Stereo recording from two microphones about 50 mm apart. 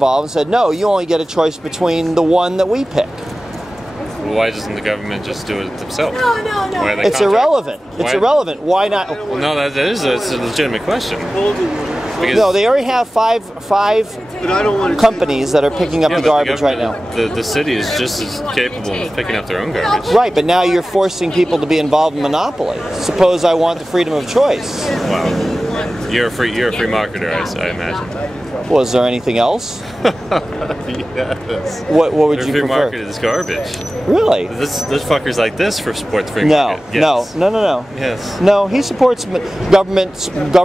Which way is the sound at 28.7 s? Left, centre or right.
Centre.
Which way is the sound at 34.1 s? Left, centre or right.
Centre.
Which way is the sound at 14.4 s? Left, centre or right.
Centre.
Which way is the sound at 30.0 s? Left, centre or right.
Centre.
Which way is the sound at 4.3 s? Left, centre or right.
Centre.